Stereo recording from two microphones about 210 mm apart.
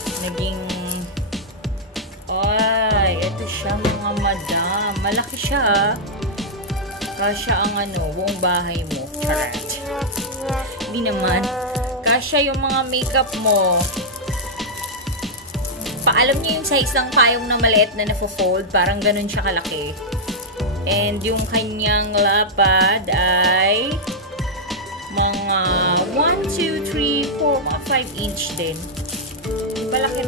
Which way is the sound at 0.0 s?
Centre (ahead or behind).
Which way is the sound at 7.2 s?
70° right (ahead or behind).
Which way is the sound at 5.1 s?
65° right (ahead or behind).